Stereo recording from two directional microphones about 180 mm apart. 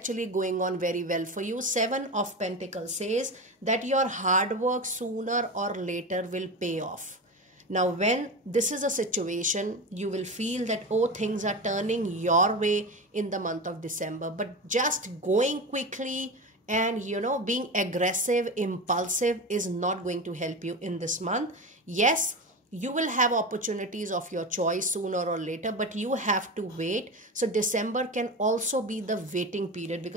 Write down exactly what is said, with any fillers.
actually going on very well for you. Seven of Pentacles says that your hard work sooner or later will pay off. Now, when this is a situation, you will feel that, oh, things are turning your way in the month of December. But just going quickly and, you know, being aggressive, impulsive is not going to help you in this month. Yes, you will have opportunities of your choice sooner or later, but you have to wait. So December can also be the waiting period, because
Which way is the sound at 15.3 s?
45° right (ahead or behind).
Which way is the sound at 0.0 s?
45° right (ahead or behind).